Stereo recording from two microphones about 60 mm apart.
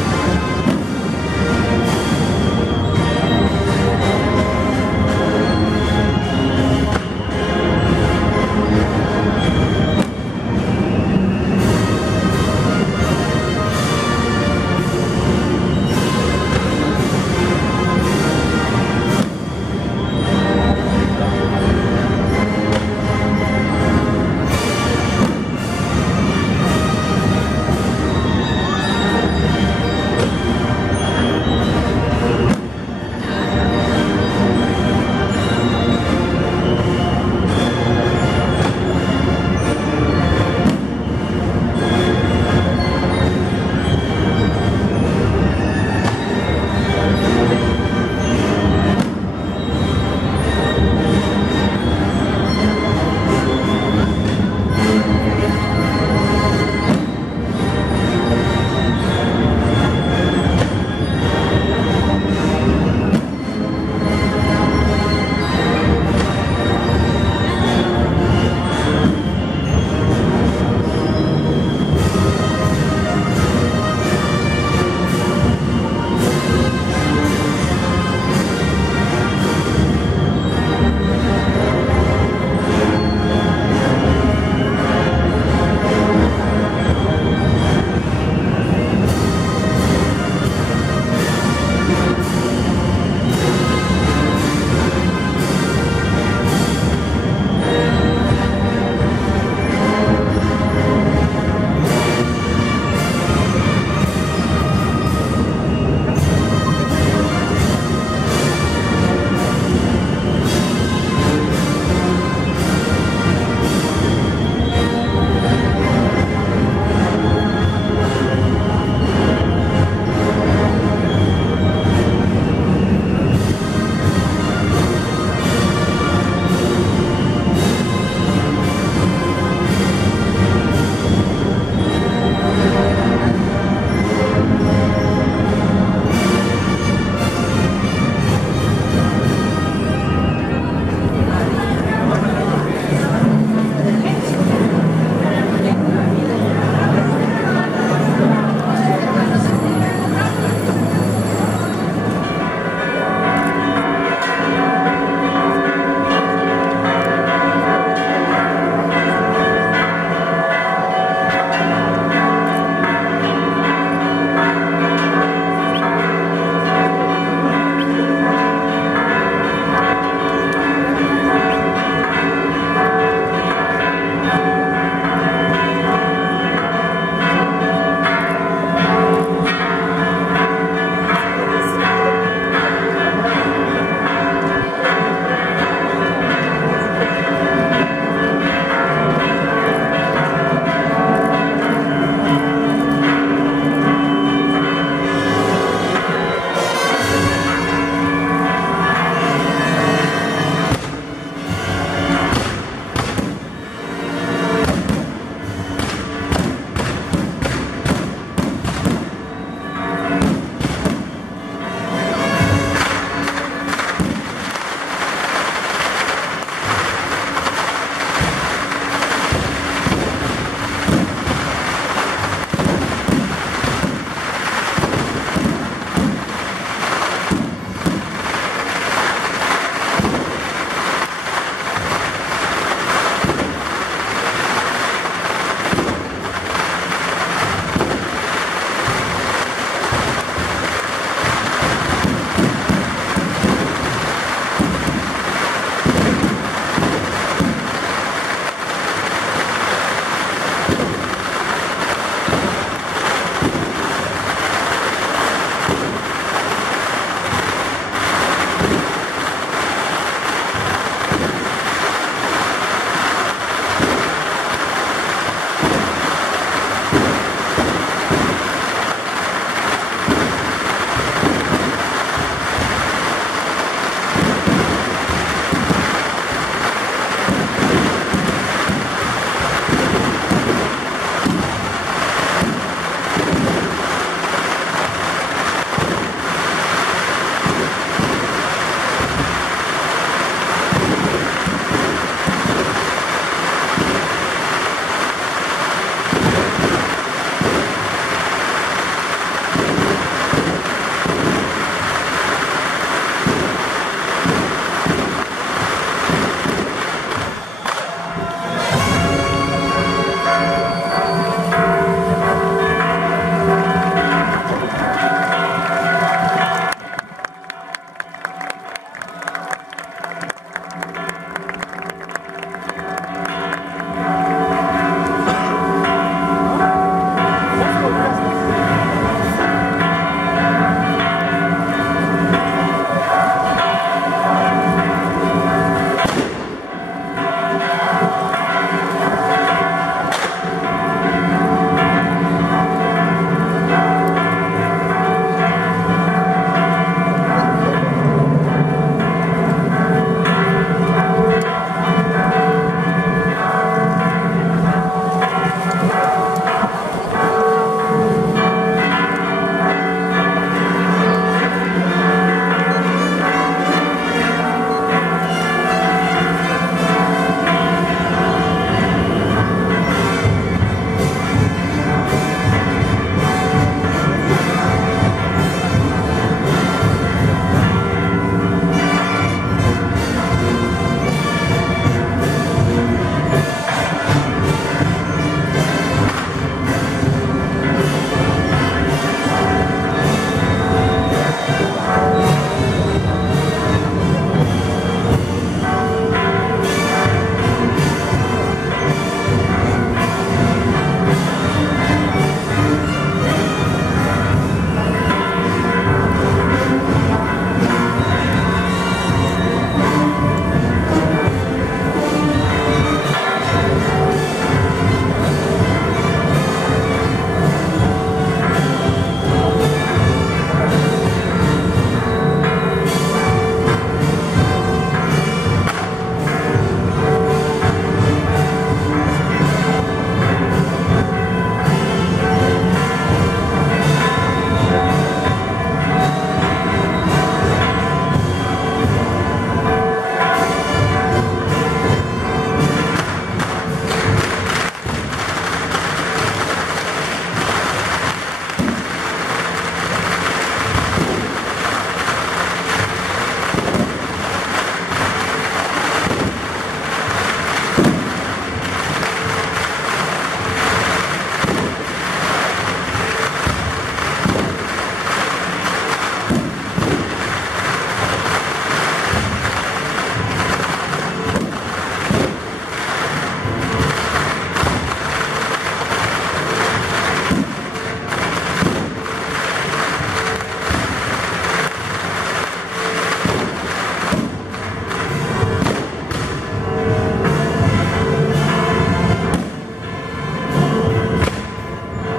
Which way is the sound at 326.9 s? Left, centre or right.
Centre.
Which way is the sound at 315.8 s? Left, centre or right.
Right.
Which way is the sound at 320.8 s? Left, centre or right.
Right.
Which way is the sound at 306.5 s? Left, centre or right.
Centre.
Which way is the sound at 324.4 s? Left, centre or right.
Right.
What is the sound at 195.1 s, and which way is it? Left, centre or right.
Music, centre.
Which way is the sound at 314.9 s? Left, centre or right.
Right.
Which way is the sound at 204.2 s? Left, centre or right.
Centre.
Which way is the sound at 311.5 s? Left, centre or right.
Right.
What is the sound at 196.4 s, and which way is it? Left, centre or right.
Music, centre.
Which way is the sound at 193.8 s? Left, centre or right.
Right.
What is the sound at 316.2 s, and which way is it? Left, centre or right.
Music, right.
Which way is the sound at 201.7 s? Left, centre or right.
Centre.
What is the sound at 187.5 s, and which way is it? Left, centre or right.
Change ringing, right.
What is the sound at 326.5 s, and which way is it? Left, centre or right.
Music, right.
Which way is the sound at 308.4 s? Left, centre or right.
Centre.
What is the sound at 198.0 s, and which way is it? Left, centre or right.
Change ringing, right.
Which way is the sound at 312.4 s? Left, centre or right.
Right.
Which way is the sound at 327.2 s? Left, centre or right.
Right.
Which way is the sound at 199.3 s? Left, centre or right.
Centre.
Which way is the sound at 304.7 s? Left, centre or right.
Centre.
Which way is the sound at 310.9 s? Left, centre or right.
Right.